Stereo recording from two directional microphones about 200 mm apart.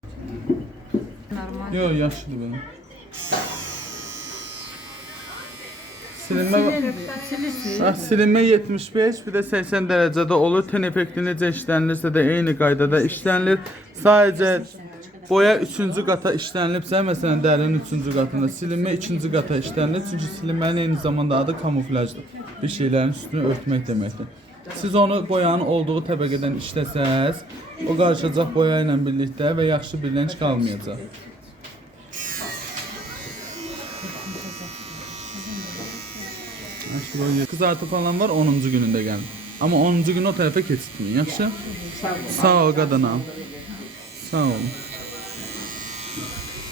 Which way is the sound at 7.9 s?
35° right (ahead or behind).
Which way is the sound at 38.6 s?
45° right (ahead or behind).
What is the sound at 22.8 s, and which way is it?
A man's voice, 30° right (ahead or behind).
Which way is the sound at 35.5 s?
45° right (ahead or behind).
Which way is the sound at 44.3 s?
55° right (ahead or behind).